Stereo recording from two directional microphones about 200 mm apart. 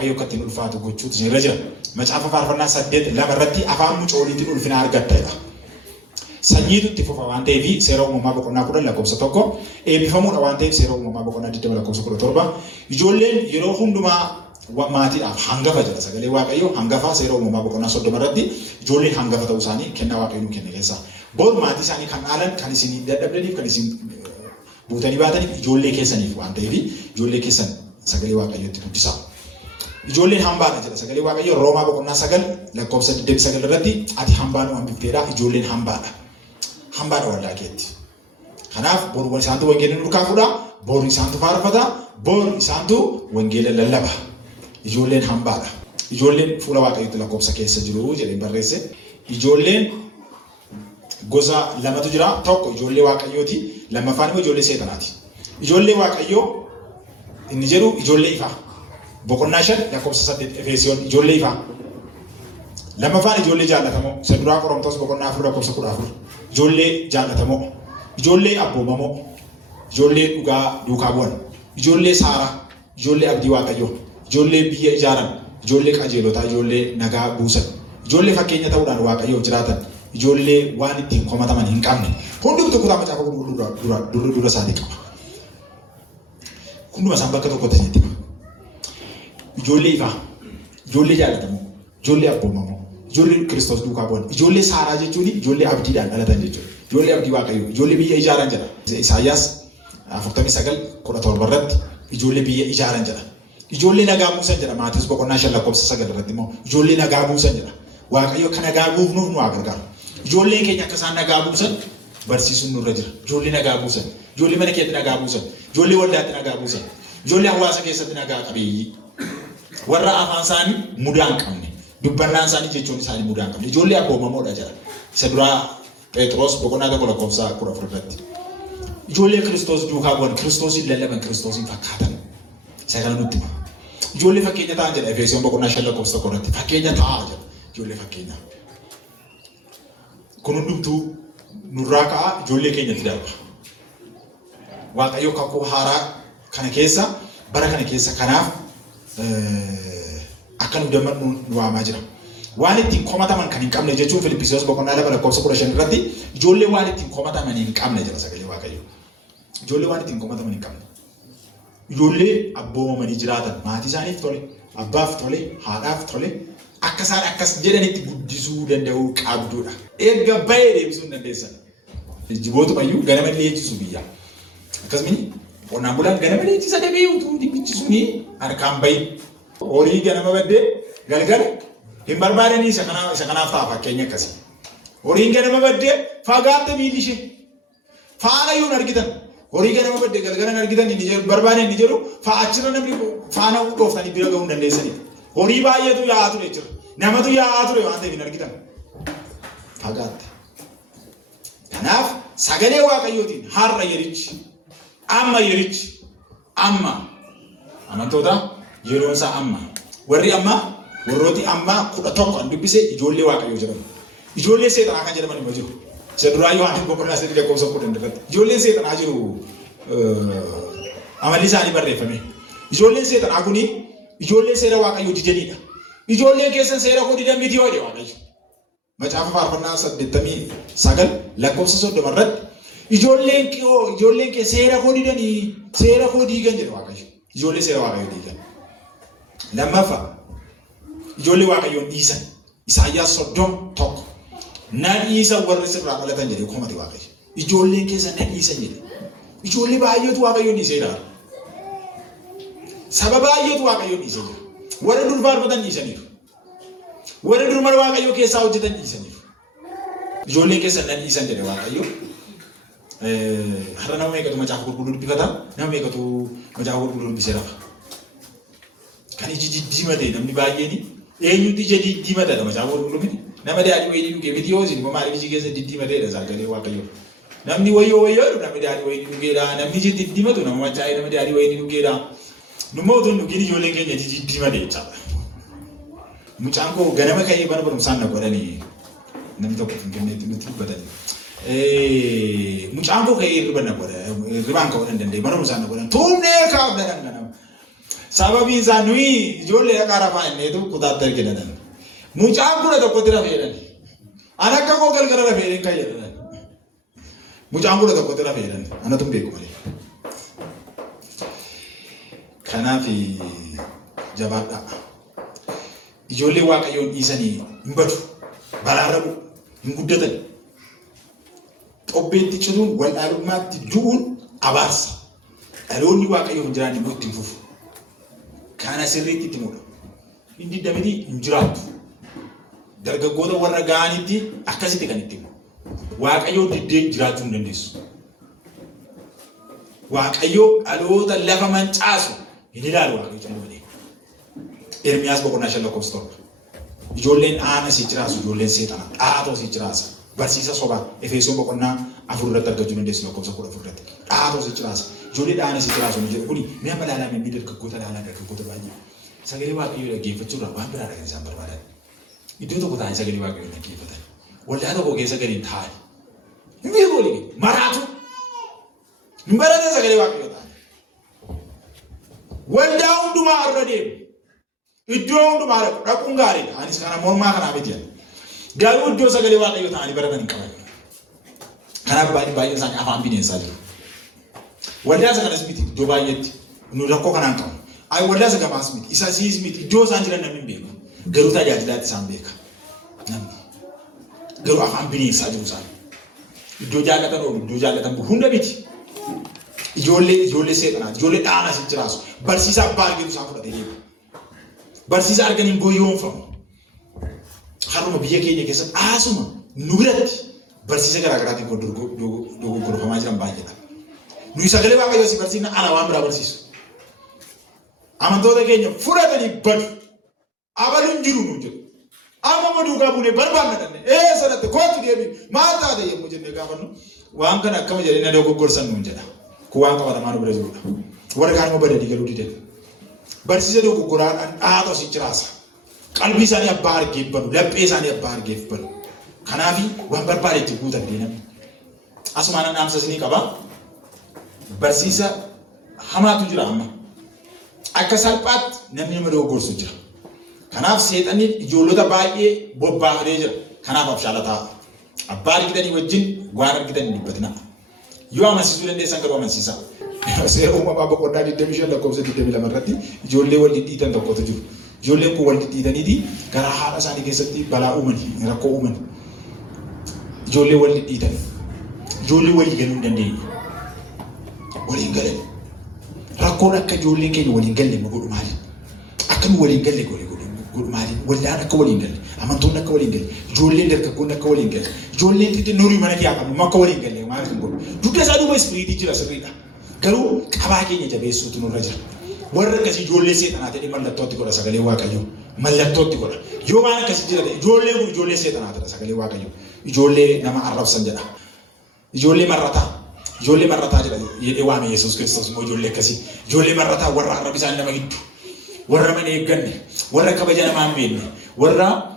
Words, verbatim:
ayo katin ulfaatu gochuutu jira jira macaafa faarfannaa saddeet lamarratti afaan mucooliitiin ulfina argattedha sanyiitutti fufa waan ta'eef seera uumamaa boqonnaa kudhan lakkoofsa tokko eebbifamuudha waan ta'eef seera uumamaa boqonnaa digdama lakkoofsa kudha torba ijoolleen yeroo hundumaa maatiidhaaf hangafa jedha sagalee waaqayyoo hangafa seera uumamaa boqonnaa soddoma irratti ijoolleen hangafa ta'uu isaanii kennaa waaqayyoo kenne keessa bor maatii isaanii kan dhaalan kan isin dadhabdaniif kan isin buutanii baataniif ijoollee keessaniif waan ta'eef ijoollee keessan sagalee waaqayyootti guddisaa ijoolleen hambaadha jedha sagalee waaqayyoo roomaa boqonnaa sagal lakkoofsa digdamii sagal irratti ati hambaan hambifteedha ijoolleen hambaadha hambaadha waldaa keetti kanaaf bor isaantu wangeela nurkaa fuudha bor isaantu faarfata bor isaantu wangeela lallaba ijoolleen hambaadha ijoolleen fuula waaqayyootti lakkoofsa keessa jiru jedhee barreesse ijoolleen gosa lamatu jira tokko ijoollee waaqayyooti lammaffaan immoo ijoollee seexanaati ijoollee waaqayyoo inni jedhu ijoollee ifaa boqonnaa shan lakkoofsa saddeet Efesoon ijoollee ifaa lammaffaan ijoollee jaallatamoo isa duraa Qorontos boqonnaa afur lakkoofsa kudha afur ijoollee jaallatamoo ijoollee abboomamoo ijoollee dhugaa duukaa bu'an ijoollee saara ijoollee abdii waaqayyoo ijoollee biyya ijaaran ijoollee qajeelotaa ijoollee nagaa buusan ijoollee fakkeenya ta'uudhaan waaqayyoo jiraatan ijoollee waan ittiin komataman hin qabne hundumtu kutaa macaafa qulqulluu dura dura dura isaanii qaba hunduma isaan bakka tokkotti jetti ijoollee ifaa ijoollee jaallatamoo ijoollee abboomamoo ijoollee Kiristoos duukaa bu'an ijoollee saaraa jechuun ijoollee abdiidhaan dhalatan jechuudha ijoollee abdii waaqayyoo ijoollee biyya ijaaran jedha Isaayyaas afurtamii sagal kudha torba irratti ijoollee biyya ijaaran jedha ijoollee nagaa buusan jedha Maatiyoos boqonnaa shan lakkoofsa sagal irratti immoo ijoollee nagaa buusan jedha waaqayyo kan nagaa buufnuuf nu gargaaru ijoollee keenya akka isaan nagaa buusan barsiisuun nurra jira ijoollee nagaa buusan ijoollee mana keessatti nagaa buusan ijoollee waldaatti nagaa buusan ijoollee hawaasa keessatti nagaa qabeeyyii warra afaan isaanii mudaa hin qabne dubbannaan isaanii jechuun isaanii mudaa hin qabne ijoollee abboomamoodha jedha isa duraa Phexros boqonnaa tokko lakkoofsa kudha afur irratti ijoollee Kiristoos duukaa bu'an Kiristoosin lallaban Kiristoosin fakkaatan isa kana nutti hima ijoollee fakkeenya ta'an jedha Efesoon boqonnaa shan lakkoofsa tokko irratti fakkeenya ta'aa jedha ijoollee fakkeenya kun hundumtuu nurraa ka'a ijoollee keenyatti darba waaqayyo kakuu haaraa kana keessa bara kana keessa kanaaf akka nu dammadhu nu waamaa jira waan ittiin komataman kan hin qabne jechuun Filiippisoos boqonnaa lama lakkoofsa kudha shan irratti ijoollee waan ittiin komataman hin qabne jedha sagalee waaqayyo ijoollee waan ittiin komataman hin qabne ijoollee abboomamanii jiraatan maatii isaaniif tole abbaaf tole haadhaaf tole akka isaan akkas jedhanitti guddisuu danda'u qabduudha eegga baay'ee deebisuu hin dandeessan jiboota bayyuu ganama leechisu biyya akkasumas qonnaan bulaan ganama leechisa dabee utuu dinqichisuuni harkaan bayi horii ganama baddee galgala hin barbaadanii isa kanaaf isa kanaaf ta'a fakkeenya akkasii horiin ganama baddee fagaatte miilli ishee faana yuun argitan horii ganama baddee galgala argitan inni jedhu barbaadee inni jedhu fa'aachira namni faana dhooftanii bira ga'uu hin dandeessanii horii baay'eetu yaa'aa ture jira namatu yaa'aa ture waan ta'eef hin argitan fagaatte kanaaf sagalee waaqayyootiin har'a yerichi amma yerichi amma amantoota yeroon isaa amma warri amma warrooti amma kudha tokko an dubbise ijoollee waaqayyoo jedhamu ijoollee seexanaa kan jedhaman immoo jiru isa duraa Yohaannis boqonnaa sadii lakkoofsa kudhan irratti ijoollee seexanaa jiru amalli isaanii barreeffame ijoolleen seexanaa kuni ijoollee seera waaqayyoo didanidha ijoolleen keessan seera koo didan miti yoo waaqayyo macaafa faarfannaa saddeettamii sagal lakkoofsa soddoma irratti ijoolleen koo ijoolleen kee seera koo didanii seera koo diigan jedha waaqayyo ijoollee seera waaqayyoo diigan lammaffaa ijoollee waaqayyoon dhiisan Isaayyaas soddom tokko na dhiisan warri sirraa dhalatan jedhe komate waaqayyo ijoolleen keessan na dhiisan jedhe ijoollee baay'eetu waaqayyoon dhiisee jira saba baay'eetu waaqayyoon dhiisee jira warra dur faarfatan dhiisaniiru warra dur mana waaqayyoo keessaa hojjetan dhiisaniiru ijoolleen keessan na dhiisan jedhe waaqayyo har'a nama meeqatu macaafa qulqulluu dubbifata nama meeqatu macaafa qulqulluu dubbisee rafa Kan iji diddimate namni baay'een eenyutti ija diddimata dha macaafa qulqulluutti nama daadhii wayii dhugee miti yoo isin maaliif iji keessa diddimateedha sagalee waaqayyoo namni wayyoo wayyoo namni daadhii wayii dhugeedha namni iji diddimatu nama machaa'ee nama daadhii wayii dhugeedha nummoo utuun dhugeen ijoolleen keenya iji diddimate jechaadha mucaan koo ganama ka'ee mana barumsaan na godhanii namni tokko finfinneetti nutti dubbatanii mucaan koo ka'ee riba na godha ribaan ka'uu danda'e mana barumsaan na godhan tuumnee kaa'u dhalan ganama sababiin isaa nuyi ijoollee dhaqaa rafaa inneetu kutaatti argina mucaan kuna tokkotti rafeedhani ana akka koo galgala rafeedhan kan jedhan mucaan kuna tokkotti rafeedhan anatu beeku malee kanaaf jabaadha ijoollee waaqayyoon dhiisanii hin badu baraaramu hin guddatan xobbeetti cituun waldhaalummaatti du'uun abaarsa dhaloonni waaqayyoon jiraan immoo ittiin fufu kana sirriitti itti mudha hindi damiti hin jiraattu dargaggoota warra ga'anitti akkasitti kan itti waaqayyoo diddee jiraachuu hin dandeessu waaqayyoo dhaloota lafa mancaasu hin ilaalu waaqayyoo callumadee Ermiyaas boqonnaa shan lakkoofsa torba ijoolleen aana si jiraasu ijoolleen seexana dhaatoo si jiraasa barsiisa sobaa Efesoon boqonnaa afur irratti argachuu dandeessu lakkoofsa kudha afur irratti dhaatoo si jiraasa ijoollee dhaana si jiraasu ni jedhu kuni mi'a balaalaa namni dargaggoota dhaalaa dargaggoota baay'ee sagalee waaqayyoo dhaggeeffachuurraa waan biraa kan isaan barbaadan iddoo tokko taa'anii sagalee waaqayyoo dhaggeeffatan waldaa tokko keessa galiin taa'anii hin beeku walii maraatu hin baratan sagalee waaqayyoo taa'anii waldaa hundumaa irra deemu iddoo hundumaa dhaquun gaariidha anis kana mormaa kanaa miti garuu iddoo sagalee waaqayyoo taa'anii baratan hin qaban kanaaf baay'een isaanii afaan bineensaa jiru waldaa isa kanas miti iddoo baay'eetti nu rakkoo kanaan qabu ay waldaa isa gamaas miti isa siis miti iddoo isaan jiran namni hin beeku garuu tajaajilaatti isaan beeka namni garuu afaan bineensaa jiru isaan iddoo jaallatan oolu iddoo jaallatan hunda miti ijoollee ijoollee seexanaati ijoollee dhaana si jiraasu barsiisaa baargeetu isaan fudhatee deema barsiisaa arganiin gooyyoonfamu haruma biyya keenya keessatti asuma nu biratti barsiisa garaagaraatiin dogoggorfamaa jiran baay'eedha nuyi sagalee waaqayyoo si barsiisna ana waan biraa barsiisu amantoota keenya fudhatanii badu abaluun jiru nu jedhu amma maduukaa buunee barbaanna dhanne ee sanatti kootu deebiin maal taate yemmuu jennee gaafannu waan kana akkama jedhee na dogoggorsan nuun jedha kun waan qabatamaa nu bira jirudha warra gaanuma badanii galuu didan barsiisa dogoggoraadhaan dhaatoo si jiraasa qalbii isaanii abbaa argeef badu laphee isaanii abbaa argeef badu kanaafi waan barbaade itti guutan deemnamni asumaan dhaamsa isinii qaba barsiisa hamaatu jira amma akka salphaatti namni nama dogoggorsu jira kanaaf seexanni ijoollota baay'ee bobbaafatee jira kanaaf abshaalataa abbaa argitanii wajjin waan argitanii dubbatina yoo amansiisuu dandeessan garuu amansiisaa seera uumamaa boqonnaa digdamii shan lakkoofsa digdamii lama irratti ijoollee wal dhidhiitan tokkotu jiru ijoolleen kun wal dhidhiitaniiti garaa haadha isaanii keessatti balaa uumani rakkoo uumani ijoollee wal dhidhiitan ijoollee walii galuu hin dandeenye waliin galan rakkoon akka ijoolleen keenya waliin galle ma godhu maali akka nu waliin galle godhu godhu maali waldaan akka waliin galle amantoonni akka waliin galle ijoolleen dargaggoonni akka waliin galle ijoolleen xixinnoorii mana kee qabu akka waliin galle maali kan godhu dugda isaa duuba ispiriitii jira sirriidha garuu qabaa keenya jabeessuutu nurra jira warra akkasii ijoollee seexanaa ta'e mallattootti godha sagalee waaqayyoo mallattootti godha yoo waan akkasii jira ta'e ijoolleen kun ijoollee seexanaa ta'e sagalee waaqayyoo ijoollee nama arrabsan jedha ijoollee marrataa ijoollee marrataa jedha jedhee waame Yesuus Kiristoos immoo ijoollee akkasii ijoollee marrataa warra arrabisaan nama gidduu warra mana eegganne warra kabaja namaa hin beekne warra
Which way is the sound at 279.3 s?
30° right (ahead or behind).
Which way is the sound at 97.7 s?
30° right (ahead or behind).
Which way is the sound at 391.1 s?
30° right (ahead or behind).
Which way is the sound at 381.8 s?
30° right (ahead or behind).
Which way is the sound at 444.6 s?
30° right (ahead or behind).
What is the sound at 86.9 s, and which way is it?
A man's voice, 30° right (ahead or behind).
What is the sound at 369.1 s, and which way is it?
A man's voice, 30° right (ahead or behind).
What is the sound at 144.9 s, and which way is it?
A man's voice, 30° right (ahead or behind).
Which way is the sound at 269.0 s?
30° right (ahead or behind).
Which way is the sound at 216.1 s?
30° right (ahead or behind).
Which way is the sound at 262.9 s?
30° right (ahead or behind).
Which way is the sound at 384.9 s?
30° right (ahead or behind).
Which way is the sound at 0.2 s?
30° right (ahead or behind).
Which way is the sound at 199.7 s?
30° right (ahead or behind).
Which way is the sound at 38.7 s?
30° right (ahead or behind).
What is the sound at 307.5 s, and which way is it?
A man's voice, 30° right (ahead or behind).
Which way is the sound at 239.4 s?
30° right (ahead or behind).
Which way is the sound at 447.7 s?
30° right (ahead or behind).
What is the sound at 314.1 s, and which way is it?
A man's voice, 30° right (ahead or behind).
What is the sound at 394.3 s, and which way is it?
A man's voice, 30° right (ahead or behind).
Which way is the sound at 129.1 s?
30° right (ahead or behind).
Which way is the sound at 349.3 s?
30° right (ahead or behind).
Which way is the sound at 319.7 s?
30° right (ahead or behind).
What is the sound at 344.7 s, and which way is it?
A man's voice, 30° right (ahead or behind).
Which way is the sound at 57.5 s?
30° right (ahead or behind).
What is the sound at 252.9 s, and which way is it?
A man's voice, 30° right (ahead or behind).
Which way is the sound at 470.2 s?
30° right (ahead or behind).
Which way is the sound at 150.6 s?
30° right (ahead or behind).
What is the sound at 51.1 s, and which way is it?
A man's voice, 30° right (ahead or behind).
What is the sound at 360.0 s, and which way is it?
A man's voice, 30° right (ahead or behind).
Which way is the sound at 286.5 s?
30° right (ahead or behind).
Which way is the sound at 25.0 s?
30° right (ahead or behind).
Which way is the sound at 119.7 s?
30° right (ahead or behind).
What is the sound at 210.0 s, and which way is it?
A man's voice, 30° right (ahead or behind).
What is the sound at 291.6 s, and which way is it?
A man's voice, 30° right (ahead or behind).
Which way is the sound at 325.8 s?
30° right (ahead or behind).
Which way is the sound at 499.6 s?
30° right (ahead or behind).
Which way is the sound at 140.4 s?
30° right (ahead or behind).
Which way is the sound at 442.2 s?
30° right (ahead or behind).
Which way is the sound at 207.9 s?
30° right (ahead or behind).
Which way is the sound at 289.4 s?
30° right (ahead or behind).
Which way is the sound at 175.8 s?
30° right (ahead or behind).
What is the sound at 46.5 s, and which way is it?
A man's voice, 30° right (ahead or behind).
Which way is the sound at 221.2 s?
30° right (ahead or behind).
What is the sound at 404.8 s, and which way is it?
A man's voice, 30° right (ahead or behind).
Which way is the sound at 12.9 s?
30° right (ahead or behind).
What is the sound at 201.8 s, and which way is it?
A man's voice, 30° right (ahead or behind).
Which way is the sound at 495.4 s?
30° right (ahead or behind).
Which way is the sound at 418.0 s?
30° right (ahead or behind).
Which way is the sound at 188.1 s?
30° right (ahead or behind).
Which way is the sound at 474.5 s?
30° right (ahead or behind).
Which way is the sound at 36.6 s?
30° right (ahead or behind).